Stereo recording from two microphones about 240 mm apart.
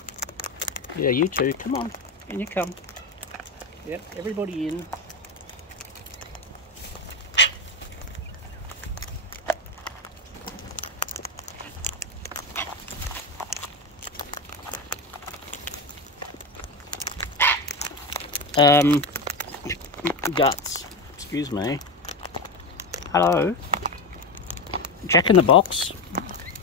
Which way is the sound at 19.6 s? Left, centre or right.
Centre.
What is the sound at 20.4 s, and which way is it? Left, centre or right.
Typing, centre.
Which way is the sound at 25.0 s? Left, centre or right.
Centre.